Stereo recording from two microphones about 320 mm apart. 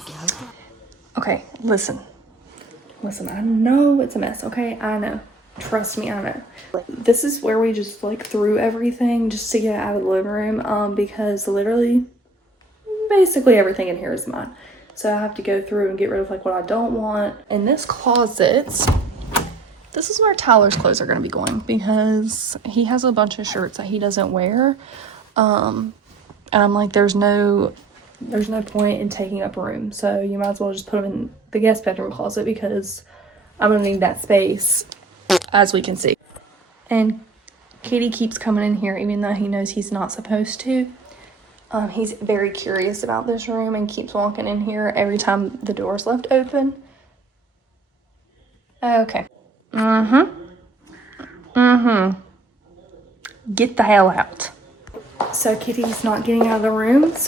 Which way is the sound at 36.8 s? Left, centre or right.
Centre.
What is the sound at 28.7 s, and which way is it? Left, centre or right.
Speech, centre.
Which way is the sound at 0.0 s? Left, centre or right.
Centre.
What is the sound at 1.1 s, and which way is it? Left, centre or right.
A woman's voice, centre.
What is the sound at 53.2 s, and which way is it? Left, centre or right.
Speech, centre.